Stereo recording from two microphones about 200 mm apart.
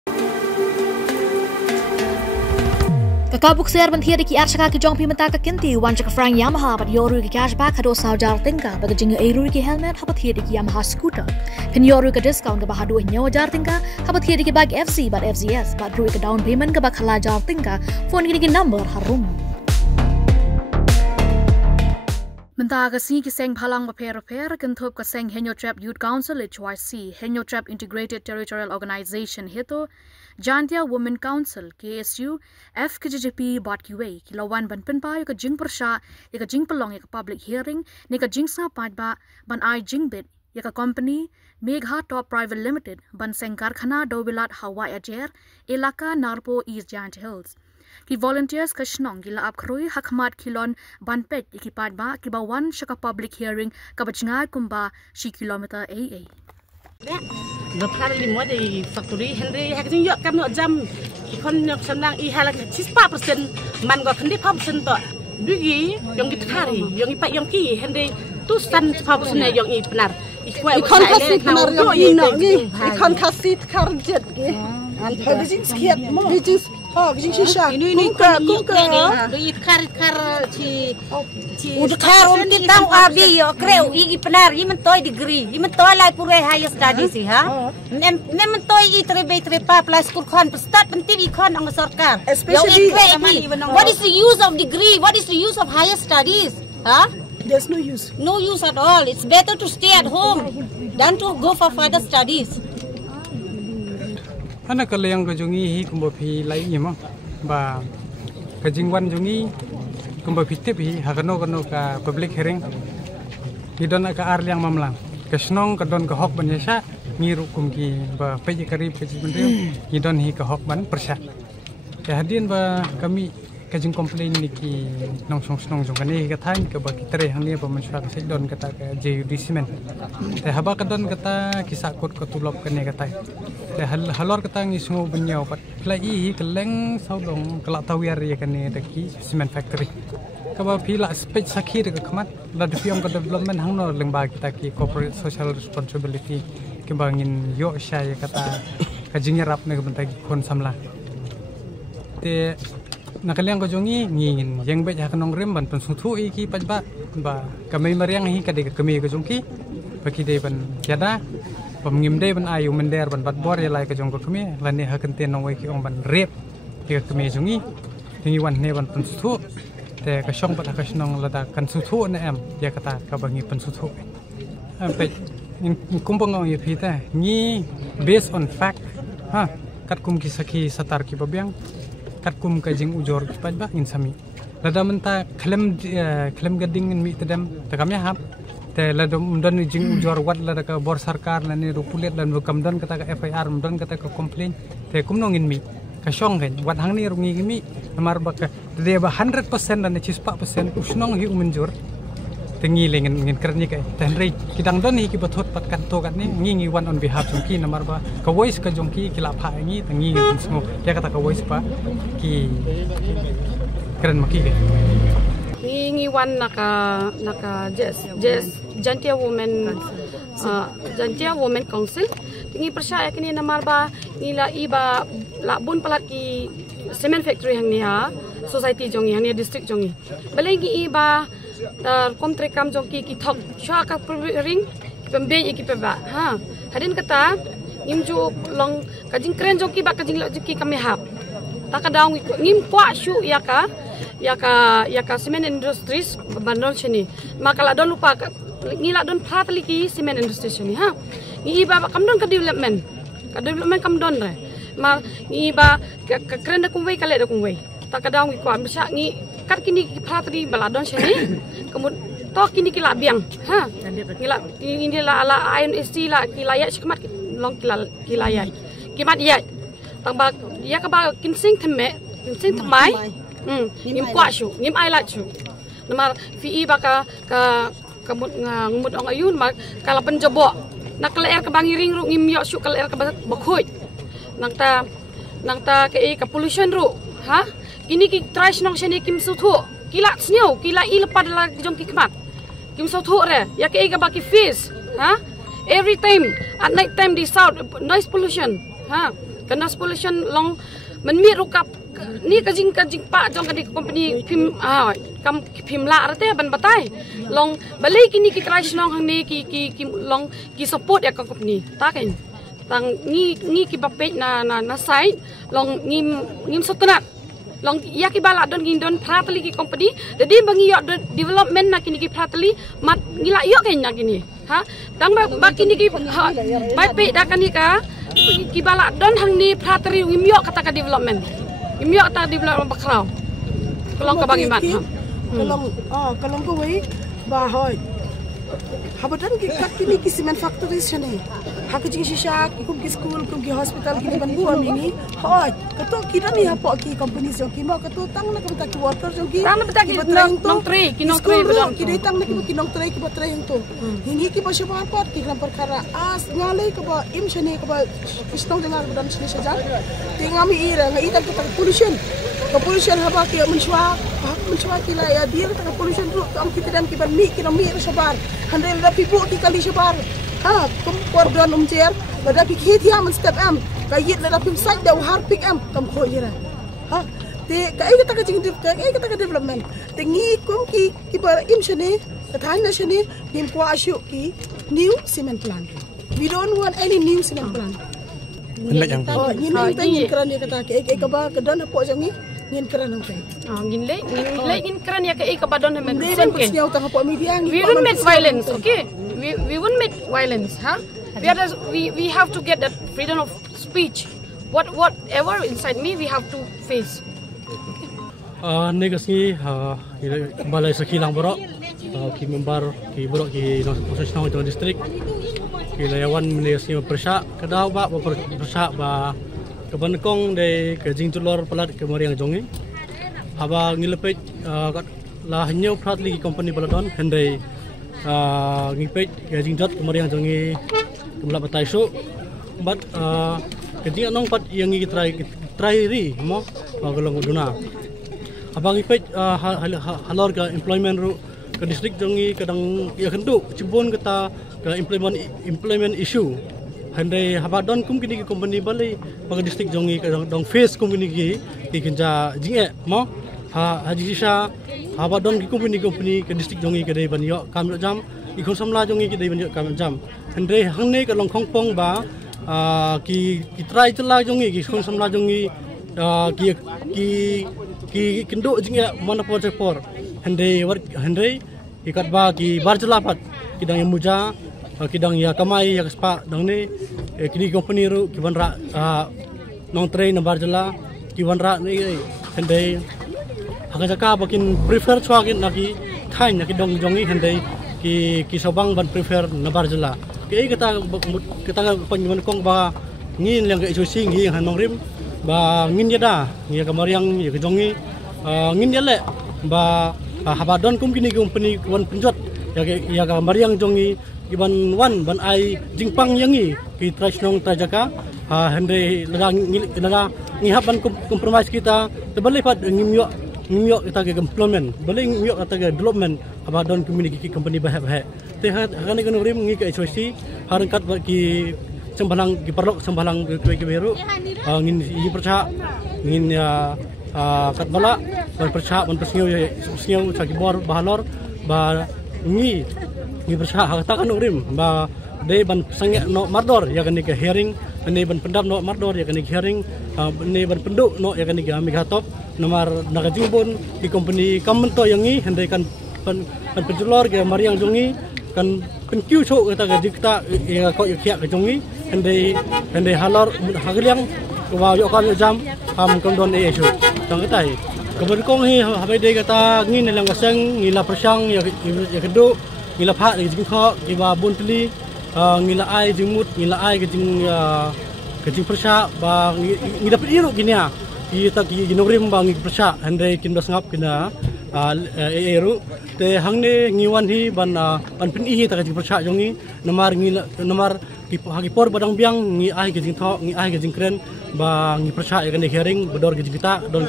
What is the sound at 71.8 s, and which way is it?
A woman's voice, 15° left (ahead or behind).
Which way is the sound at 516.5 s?
10° left (ahead or behind).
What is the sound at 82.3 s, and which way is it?
A woman's voice, 15° left (ahead or behind).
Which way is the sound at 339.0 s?
15° left (ahead or behind).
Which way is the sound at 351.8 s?
15° left (ahead or behind).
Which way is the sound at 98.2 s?
25° left (ahead or behind).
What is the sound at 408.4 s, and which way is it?
Speech, 5° left (ahead or behind).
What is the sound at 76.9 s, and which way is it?
Speech, 25° left (ahead or behind).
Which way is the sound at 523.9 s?
60° left (ahead or behind).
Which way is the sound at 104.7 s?
5° left (ahead or behind).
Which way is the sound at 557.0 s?
10° left (ahead or behind).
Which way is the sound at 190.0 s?
5° left (ahead or behind).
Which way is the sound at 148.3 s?
20° right (ahead or behind).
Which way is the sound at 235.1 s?
5° left (ahead or behind).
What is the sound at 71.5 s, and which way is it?
Speech, 20° right (ahead or behind).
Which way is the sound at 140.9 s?
5° left (ahead or behind).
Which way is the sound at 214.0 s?
5° left (ahead or behind).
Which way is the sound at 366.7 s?
10° left (ahead or behind).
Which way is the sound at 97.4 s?
Centre (ahead or behind).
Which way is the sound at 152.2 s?
5° left (ahead or behind).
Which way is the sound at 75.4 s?
40° left (ahead or behind).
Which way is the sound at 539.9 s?
10° left (ahead or behind).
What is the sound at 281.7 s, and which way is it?
Speech, centre (ahead or behind).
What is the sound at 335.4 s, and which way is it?
Speech, 15° left (ahead or behind).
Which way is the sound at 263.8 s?
10° right (ahead or behind).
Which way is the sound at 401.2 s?
Centre (ahead or behind).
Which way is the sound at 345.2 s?
10° left (ahead or behind).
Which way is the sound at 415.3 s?
55° left (ahead or behind).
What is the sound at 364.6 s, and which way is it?
Speech, 15° left (ahead or behind).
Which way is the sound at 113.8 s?
10° left (ahead or behind).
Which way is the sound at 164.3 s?
5° left (ahead or behind).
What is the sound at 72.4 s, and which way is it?
Speech, centre (ahead or behind).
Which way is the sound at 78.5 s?
25° left (ahead or behind).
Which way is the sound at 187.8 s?
5° left (ahead or behind).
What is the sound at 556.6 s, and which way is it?
Speech, 30° left (ahead or behind).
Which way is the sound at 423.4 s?
5° left (ahead or behind).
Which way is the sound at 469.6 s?
5° left (ahead or behind).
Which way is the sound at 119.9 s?
5° left (ahead or behind).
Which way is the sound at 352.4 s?
15° left (ahead or behind).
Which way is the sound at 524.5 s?
10° left (ahead or behind).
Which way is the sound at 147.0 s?
5° left (ahead or behind).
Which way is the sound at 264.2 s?
5° left (ahead or behind).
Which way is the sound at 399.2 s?
5° left (ahead or behind).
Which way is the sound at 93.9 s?
20° left (ahead or behind).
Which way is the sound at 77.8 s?
30° left (ahead or behind).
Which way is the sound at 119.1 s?
35° left (ahead or behind).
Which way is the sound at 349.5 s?
15° right (ahead or behind).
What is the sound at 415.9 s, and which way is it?
Speech, 5° left (ahead or behind).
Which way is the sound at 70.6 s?
10° left (ahead or behind).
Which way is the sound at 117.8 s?
5° left (ahead or behind).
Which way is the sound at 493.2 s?
Centre (ahead or behind).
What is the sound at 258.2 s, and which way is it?
A woman's voice, 5° left (ahead or behind).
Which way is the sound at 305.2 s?
Centre (ahead or behind).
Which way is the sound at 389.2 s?
20° left (ahead or behind).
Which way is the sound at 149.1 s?
5° left (ahead or behind).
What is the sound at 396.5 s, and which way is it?
Speech, 20° left (ahead or behind).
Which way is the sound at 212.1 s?
5° left (ahead or behind).